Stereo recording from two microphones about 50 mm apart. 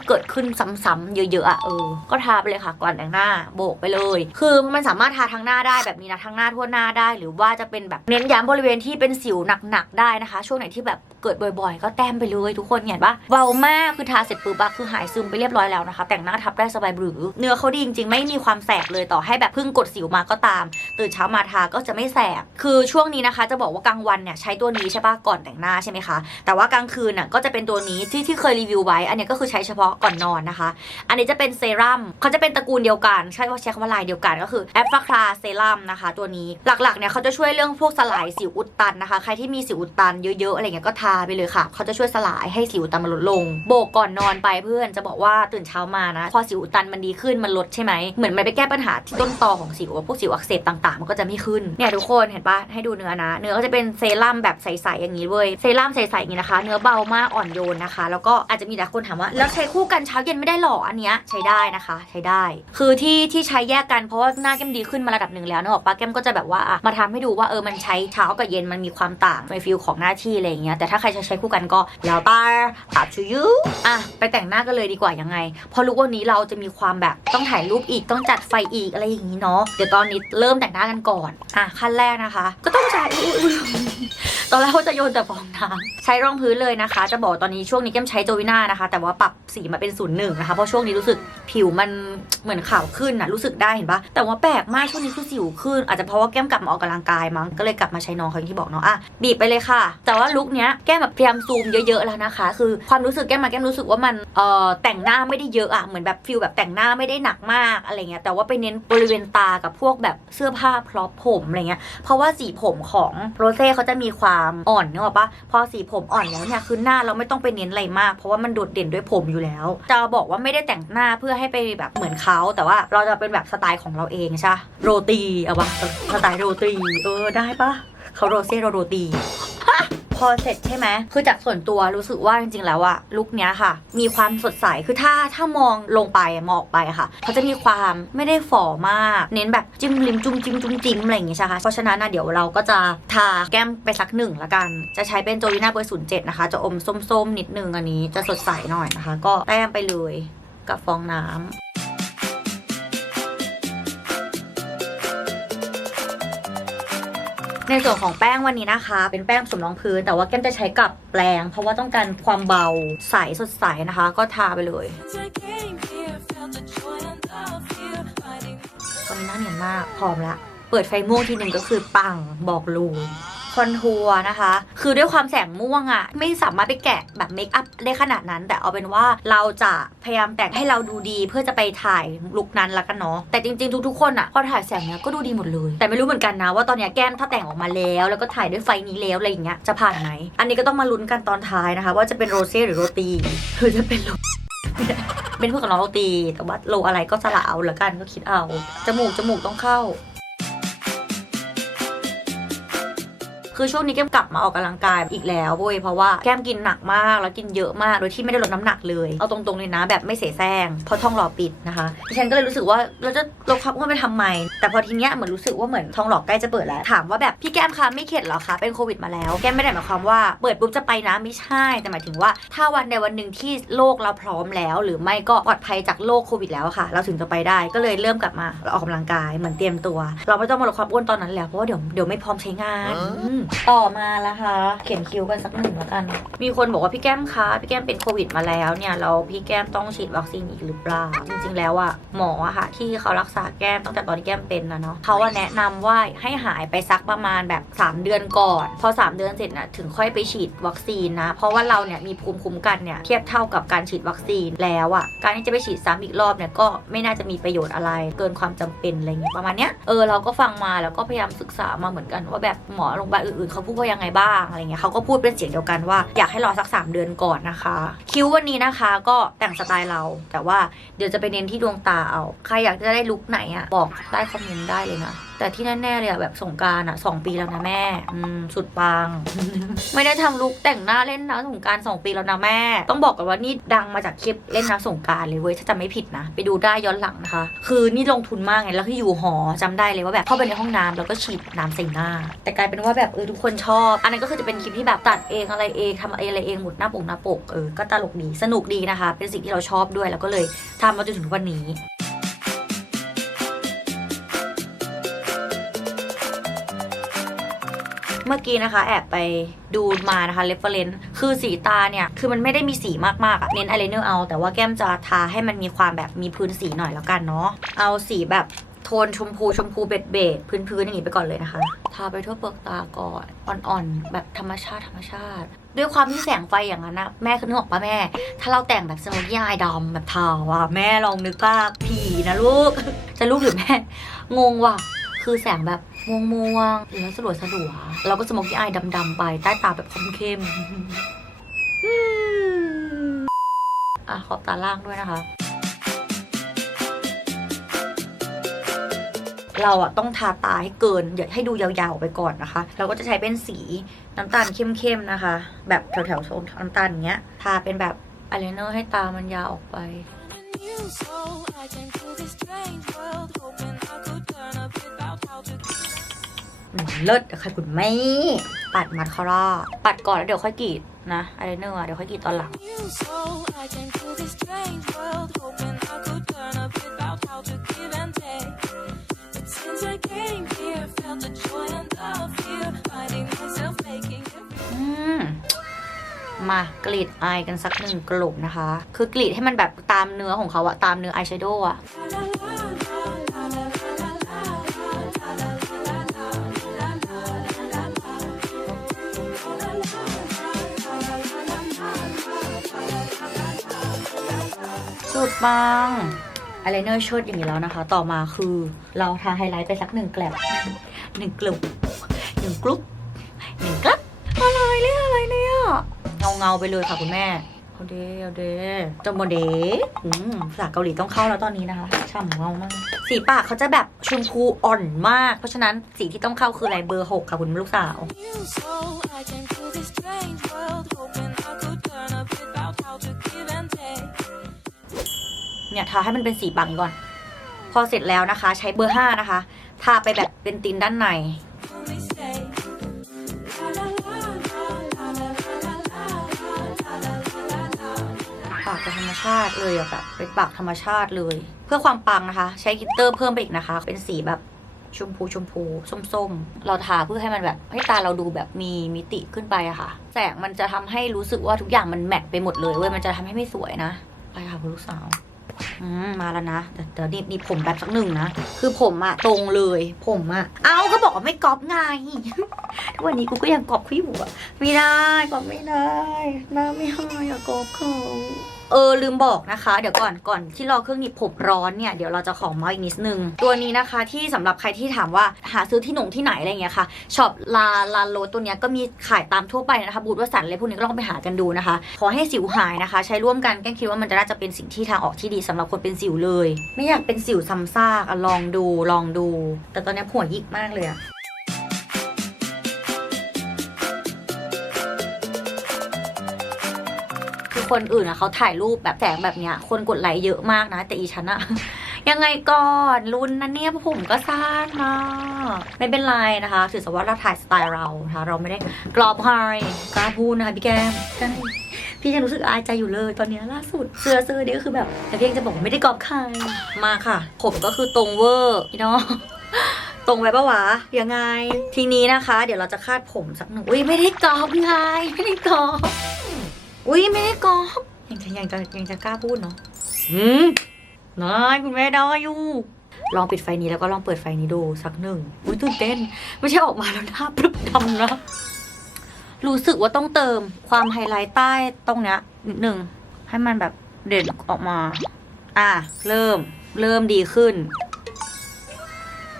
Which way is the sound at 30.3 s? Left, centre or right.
Centre.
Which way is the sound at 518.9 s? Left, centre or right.
Left.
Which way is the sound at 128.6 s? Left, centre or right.
Centre.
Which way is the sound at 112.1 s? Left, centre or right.
Centre.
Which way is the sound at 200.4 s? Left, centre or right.
Centre.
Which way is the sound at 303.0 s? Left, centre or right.
Centre.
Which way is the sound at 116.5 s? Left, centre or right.
Centre.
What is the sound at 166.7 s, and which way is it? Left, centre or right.
Music, centre.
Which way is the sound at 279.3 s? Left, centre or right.
Centre.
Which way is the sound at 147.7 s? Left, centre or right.
Centre.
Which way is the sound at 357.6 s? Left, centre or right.
Centre.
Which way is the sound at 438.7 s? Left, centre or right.
Centre.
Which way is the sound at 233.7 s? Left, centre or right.
Left.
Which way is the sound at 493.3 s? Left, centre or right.
Left.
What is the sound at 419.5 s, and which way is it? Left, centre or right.
A woman's voice, centre.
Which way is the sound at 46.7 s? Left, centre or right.
Centre.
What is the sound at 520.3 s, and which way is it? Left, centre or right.
A woman's voice, centre.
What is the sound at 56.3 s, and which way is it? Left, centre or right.
A woman's voice, centre.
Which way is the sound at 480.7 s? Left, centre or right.
Left.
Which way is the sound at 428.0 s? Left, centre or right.
Centre.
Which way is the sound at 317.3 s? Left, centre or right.
Centre.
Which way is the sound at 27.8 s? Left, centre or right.
Centre.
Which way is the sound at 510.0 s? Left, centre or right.
Left.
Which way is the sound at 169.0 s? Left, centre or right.
Centre.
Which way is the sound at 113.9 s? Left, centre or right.
Left.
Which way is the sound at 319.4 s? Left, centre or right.
Centre.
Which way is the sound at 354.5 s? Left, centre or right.
Centre.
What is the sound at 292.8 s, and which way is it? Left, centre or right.
A woman's voice, left.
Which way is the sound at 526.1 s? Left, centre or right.
Centre.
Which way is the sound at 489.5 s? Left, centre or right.
Centre.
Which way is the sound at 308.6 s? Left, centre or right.
Centre.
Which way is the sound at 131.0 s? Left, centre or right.
Centre.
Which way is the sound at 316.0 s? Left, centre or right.
Centre.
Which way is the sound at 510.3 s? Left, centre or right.
Centre.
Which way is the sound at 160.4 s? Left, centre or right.
Left.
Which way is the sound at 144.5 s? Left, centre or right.
Centre.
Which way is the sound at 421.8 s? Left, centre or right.
Left.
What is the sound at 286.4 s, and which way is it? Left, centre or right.
A woman's voice, centre.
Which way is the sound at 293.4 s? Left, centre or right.
Centre.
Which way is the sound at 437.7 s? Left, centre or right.
Centre.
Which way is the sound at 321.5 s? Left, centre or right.
Centre.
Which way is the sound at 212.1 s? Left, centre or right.
Centre.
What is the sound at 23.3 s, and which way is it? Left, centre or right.
A woman's voice, centre.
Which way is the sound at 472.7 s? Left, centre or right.
Centre.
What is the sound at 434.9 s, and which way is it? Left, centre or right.
Ding, centre.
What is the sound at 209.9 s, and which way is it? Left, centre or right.
A woman's voice, left.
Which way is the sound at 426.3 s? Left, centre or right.
Centre.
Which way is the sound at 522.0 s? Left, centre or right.
Left.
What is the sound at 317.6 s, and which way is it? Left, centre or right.
A woman's voice, centre.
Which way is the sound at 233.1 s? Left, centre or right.
Centre.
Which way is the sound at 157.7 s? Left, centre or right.
Centre.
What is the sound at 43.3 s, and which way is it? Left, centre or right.
A woman's voice, centre.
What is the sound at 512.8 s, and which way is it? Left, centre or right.
A woman's voice, centre.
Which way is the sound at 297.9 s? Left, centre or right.
Centre.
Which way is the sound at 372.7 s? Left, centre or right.
Centre.